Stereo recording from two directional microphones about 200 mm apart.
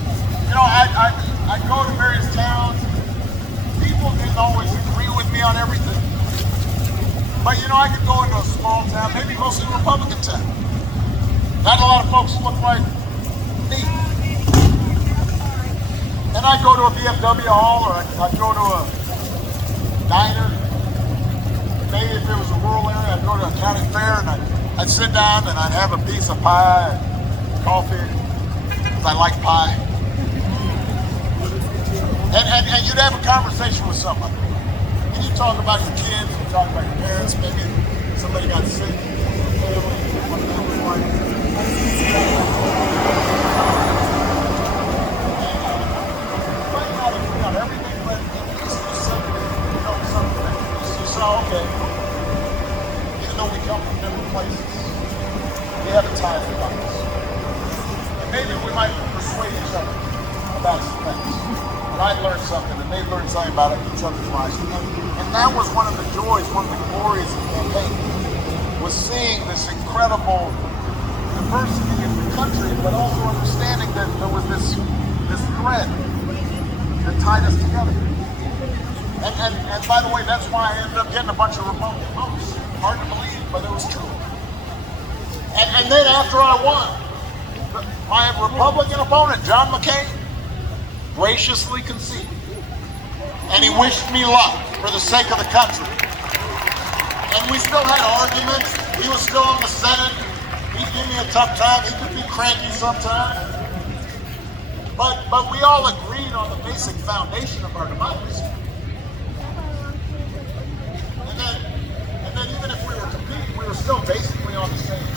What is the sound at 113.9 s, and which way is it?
A man's voice, 5° right (ahead or behind).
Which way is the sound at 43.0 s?
Centre (ahead or behind).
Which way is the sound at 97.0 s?
45° right (ahead or behind).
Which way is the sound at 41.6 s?
45° left (ahead or behind).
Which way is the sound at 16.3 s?
10° right (ahead or behind).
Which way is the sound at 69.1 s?
5° right (ahead or behind).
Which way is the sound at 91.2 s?
10° right (ahead or behind).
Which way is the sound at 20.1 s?
10° right (ahead or behind).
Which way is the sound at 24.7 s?
10° right (ahead or behind).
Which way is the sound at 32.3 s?
5° right (ahead or behind).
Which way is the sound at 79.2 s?
10° right (ahead or behind).